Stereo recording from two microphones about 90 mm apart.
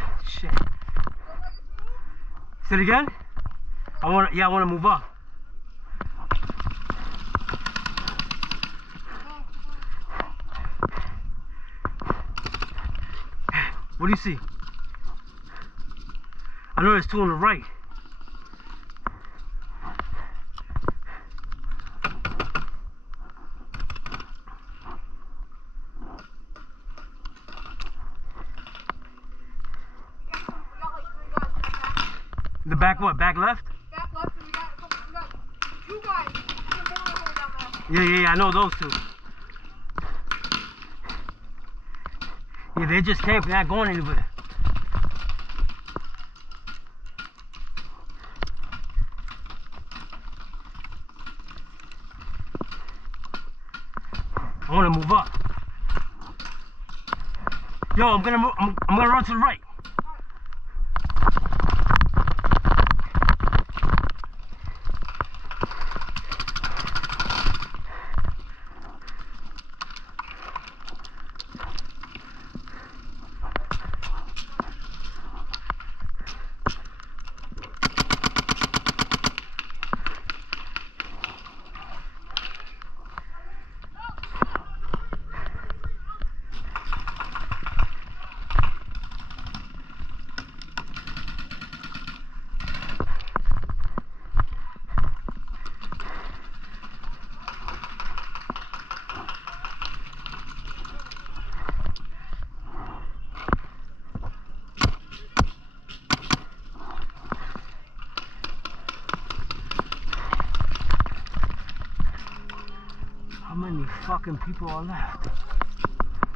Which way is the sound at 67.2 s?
35° right (ahead or behind).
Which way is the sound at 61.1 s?
15° right (ahead or behind).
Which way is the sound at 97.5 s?
90° left.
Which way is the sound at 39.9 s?
15° right (ahead or behind).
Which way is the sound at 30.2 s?
15° right (ahead or behind).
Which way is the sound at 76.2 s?
20° right (ahead or behind).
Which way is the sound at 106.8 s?
20° right (ahead or behind).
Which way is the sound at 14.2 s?
20° right (ahead or behind).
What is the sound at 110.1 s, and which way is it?
Clip-clop, 20° right (ahead or behind).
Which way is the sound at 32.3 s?
15° right (ahead or behind).